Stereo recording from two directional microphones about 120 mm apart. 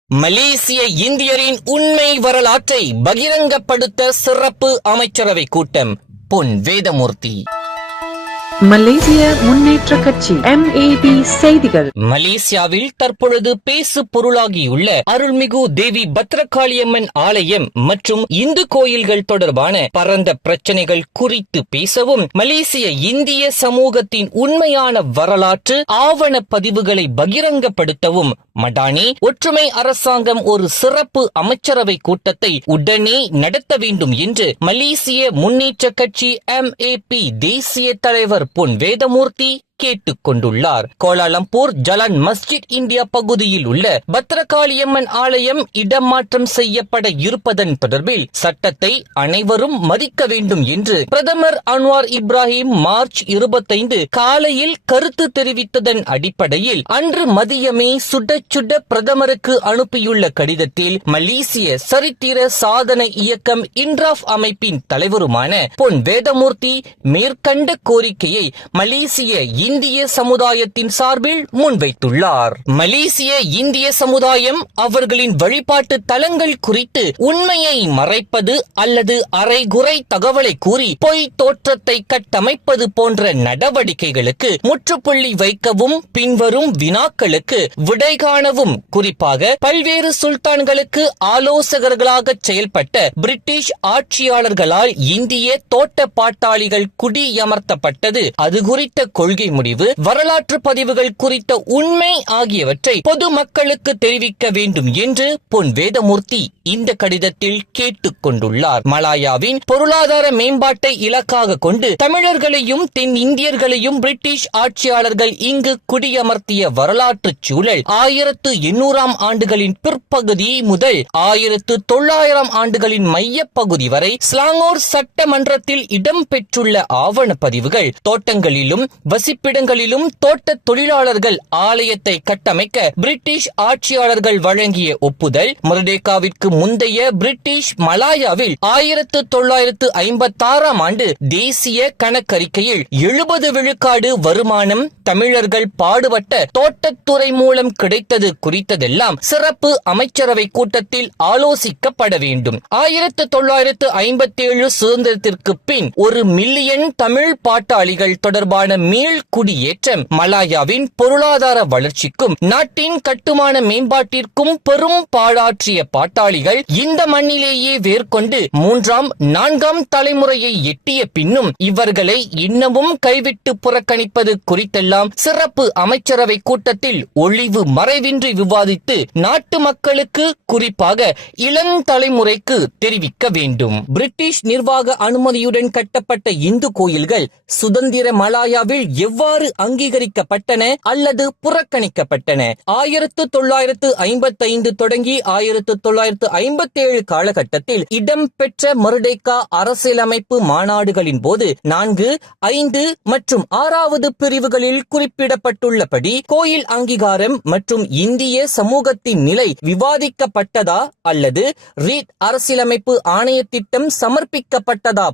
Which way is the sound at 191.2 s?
40° left (ahead or behind).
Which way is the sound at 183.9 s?
40° left (ahead or behind).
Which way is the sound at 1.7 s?
35° right (ahead or behind).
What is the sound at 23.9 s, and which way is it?
Speech, 45° right (ahead or behind).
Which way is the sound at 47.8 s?
30° right (ahead or behind).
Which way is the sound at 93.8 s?
50° right (ahead or behind).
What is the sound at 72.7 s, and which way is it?
Speech, 50° right (ahead or behind).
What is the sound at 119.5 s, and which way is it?
Speech, 45° right (ahead or behind).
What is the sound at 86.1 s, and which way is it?
Speech, 50° right (ahead or behind).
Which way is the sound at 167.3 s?
40° right (ahead or behind).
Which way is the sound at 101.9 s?
55° right (ahead or behind).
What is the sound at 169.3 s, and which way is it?
Speech, 40° right (ahead or behind).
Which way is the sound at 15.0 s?
80° right.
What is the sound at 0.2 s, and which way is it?
Speech, 45° right (ahead or behind).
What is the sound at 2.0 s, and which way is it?
Speech, 55° right (ahead or behind).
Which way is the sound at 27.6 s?
55° right (ahead or behind).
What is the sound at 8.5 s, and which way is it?
Speech, centre (ahead or behind).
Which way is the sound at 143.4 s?
40° right (ahead or behind).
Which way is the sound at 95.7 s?
40° right (ahead or behind).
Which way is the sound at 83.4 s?
50° right (ahead or behind).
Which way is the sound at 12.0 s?
45° right (ahead or behind).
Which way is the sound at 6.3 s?
35° right (ahead or behind).